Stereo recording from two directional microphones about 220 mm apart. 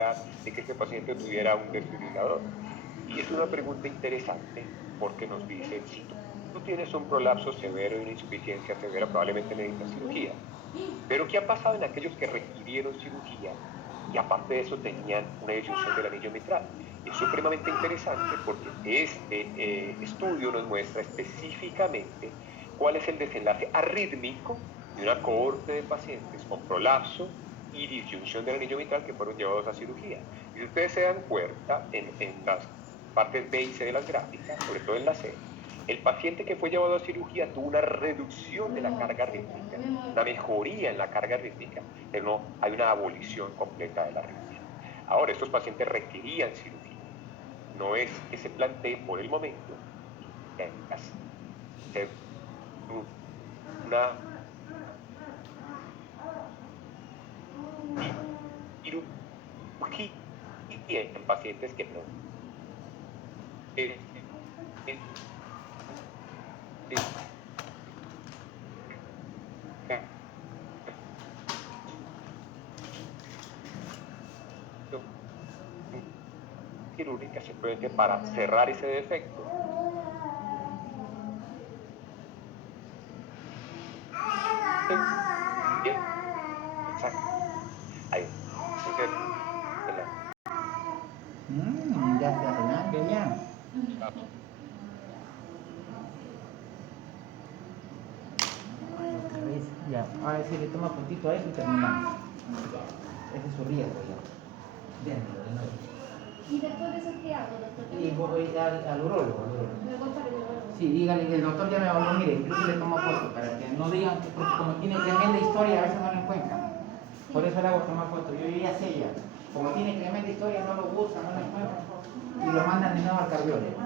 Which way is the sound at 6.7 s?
30° right (ahead or behind).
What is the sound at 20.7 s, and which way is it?
Speech, 35° right (ahead or behind).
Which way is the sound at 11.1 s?
35° right (ahead or behind).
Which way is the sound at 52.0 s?
30° right (ahead or behind).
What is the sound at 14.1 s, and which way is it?
Speech, 30° right (ahead or behind).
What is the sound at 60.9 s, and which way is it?
Speech, 35° right (ahead or behind).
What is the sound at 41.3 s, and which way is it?
Speech, 35° right (ahead or behind).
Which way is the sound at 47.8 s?
35° right (ahead or behind).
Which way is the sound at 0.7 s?
35° right (ahead or behind).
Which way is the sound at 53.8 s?
35° right (ahead or behind).